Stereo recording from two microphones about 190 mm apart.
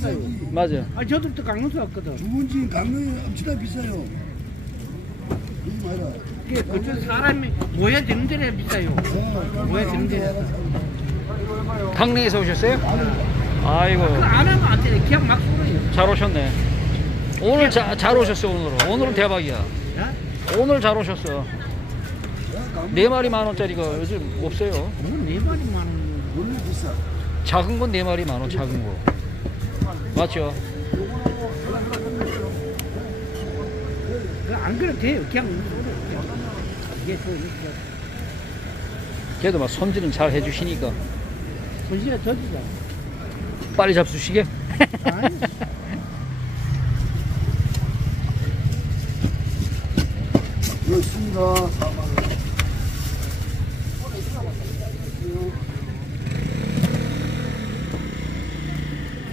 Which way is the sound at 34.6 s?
60° left (ahead or behind).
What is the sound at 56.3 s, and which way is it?
Motorcycle, 60° right (ahead or behind).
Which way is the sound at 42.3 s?
55° left (ahead or behind).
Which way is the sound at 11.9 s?
5° left (ahead or behind).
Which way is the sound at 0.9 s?
55° left (ahead or behind).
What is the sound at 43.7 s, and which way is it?
Speech, 5° right (ahead or behind).